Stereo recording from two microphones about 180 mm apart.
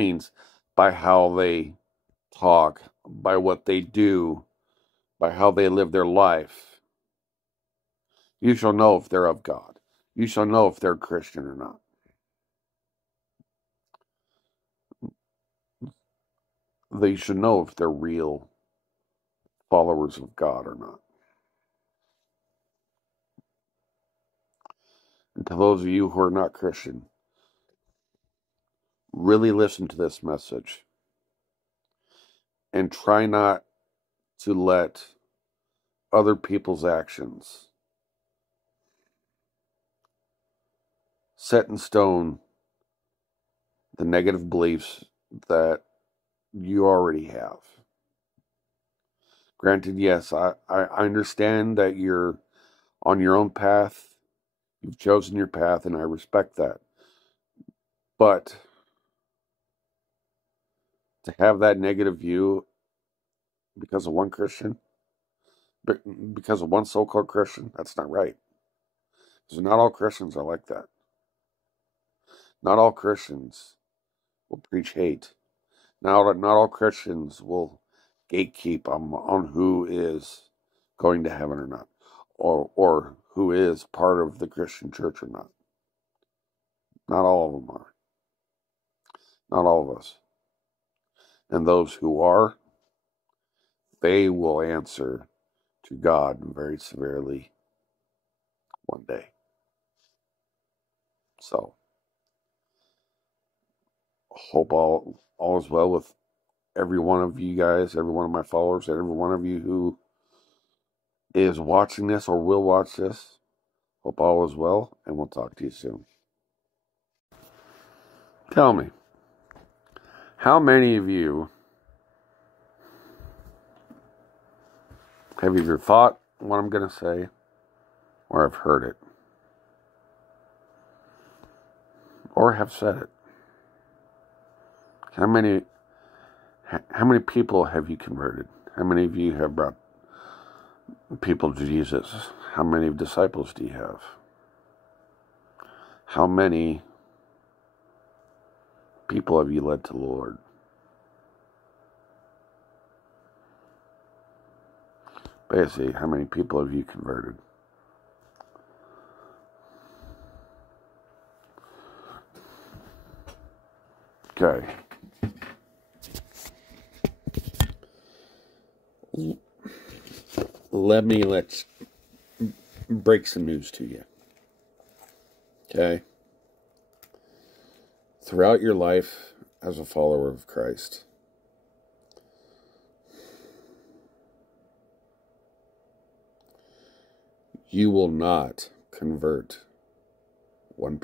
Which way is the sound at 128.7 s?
15° left (ahead or behind).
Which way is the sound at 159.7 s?
20° right (ahead or behind).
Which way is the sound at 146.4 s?
5° right (ahead or behind).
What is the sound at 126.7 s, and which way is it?
Speech, 5° right (ahead or behind).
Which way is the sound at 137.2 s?
10° right (ahead or behind).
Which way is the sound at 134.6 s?
10° right (ahead or behind).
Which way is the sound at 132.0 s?
5° right (ahead or behind).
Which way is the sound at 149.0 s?
Centre (ahead or behind).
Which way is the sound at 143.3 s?
5° right (ahead or behind).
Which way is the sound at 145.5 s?
5° right (ahead or behind).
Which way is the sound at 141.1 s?
5° right (ahead or behind).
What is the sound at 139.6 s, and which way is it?
Gasp, 5° right (ahead or behind).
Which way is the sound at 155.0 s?
Centre (ahead or behind).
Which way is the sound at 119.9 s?
10° right (ahead or behind).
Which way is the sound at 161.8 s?
15° right (ahead or behind).